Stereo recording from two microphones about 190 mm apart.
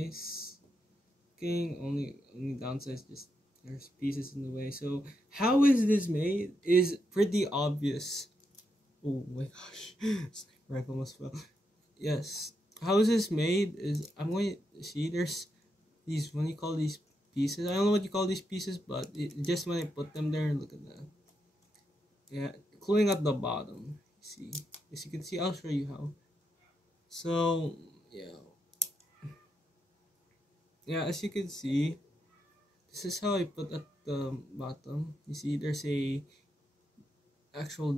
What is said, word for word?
Nice. King, only only downside is just there's pieces in the way. So how is this made is pretty obvious. Oh my gosh, rifle almost fell. Yes, how is this made is I'm going to see there's these, what do you call these pieces? I don't know what you call these pieces, but it, just when I put them there, look at that. Yeah, including at the bottom. See, as you can see, I'll show you how. So yeah, yeah, as you can see, this is how I put at the bottom. You see, there's a actual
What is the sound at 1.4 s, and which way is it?
Speech, 55° left (ahead or behind).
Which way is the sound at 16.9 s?
60° left (ahead or behind).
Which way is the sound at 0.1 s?
50° left (ahead or behind).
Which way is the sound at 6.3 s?
5° right (ahead or behind).